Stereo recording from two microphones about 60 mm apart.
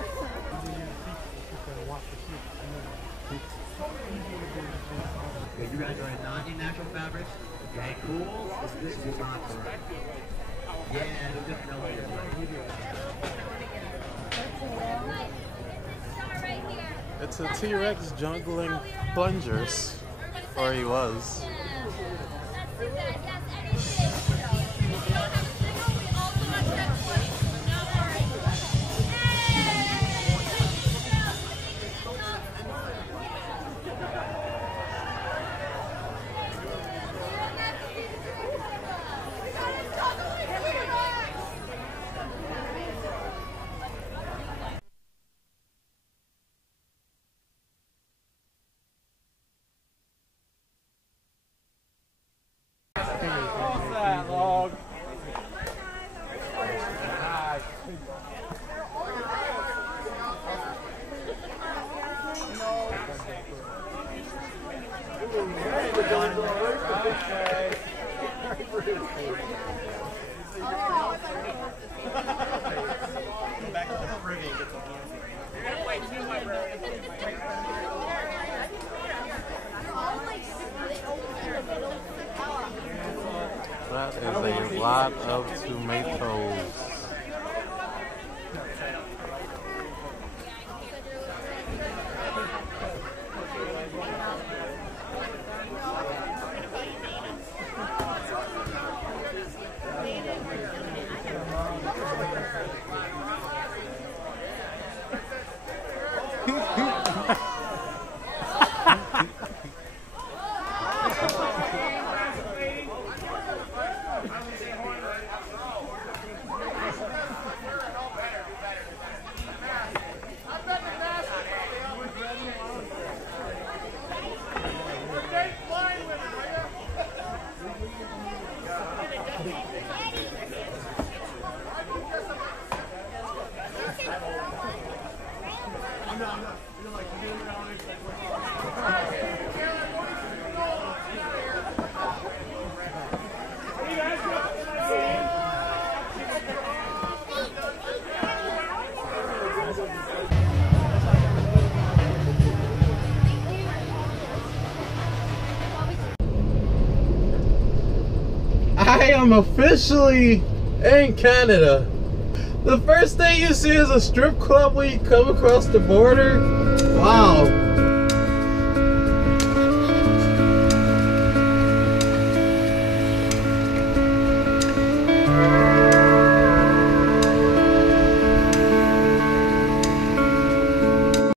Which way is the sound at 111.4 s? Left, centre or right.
Left.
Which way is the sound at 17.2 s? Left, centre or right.
Centre.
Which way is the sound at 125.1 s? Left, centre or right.
Right.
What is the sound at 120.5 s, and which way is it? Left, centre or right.
Chatter, right.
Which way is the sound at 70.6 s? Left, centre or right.
Right.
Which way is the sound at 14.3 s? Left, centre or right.
Centre.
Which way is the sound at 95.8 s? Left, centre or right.
Left.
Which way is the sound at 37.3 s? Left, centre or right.
Right.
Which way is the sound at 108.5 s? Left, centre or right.
Left.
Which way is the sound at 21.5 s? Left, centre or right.
Centre.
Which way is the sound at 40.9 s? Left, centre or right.
Right.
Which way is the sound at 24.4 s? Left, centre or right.
Left.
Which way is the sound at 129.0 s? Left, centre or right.
Right.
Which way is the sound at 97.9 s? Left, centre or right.
Right.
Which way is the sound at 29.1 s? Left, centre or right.
Right.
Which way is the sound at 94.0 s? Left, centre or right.
Left.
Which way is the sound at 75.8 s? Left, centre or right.
Centre.